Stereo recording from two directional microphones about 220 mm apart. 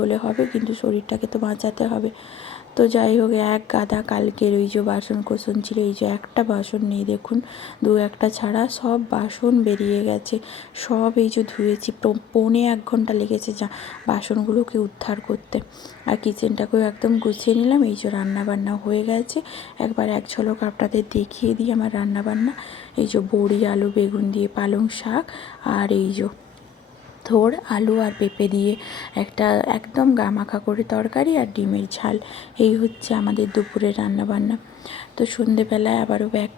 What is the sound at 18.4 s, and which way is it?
Speech, 25° left (ahead or behind).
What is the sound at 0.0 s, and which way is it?
Speech, 30° left (ahead or behind).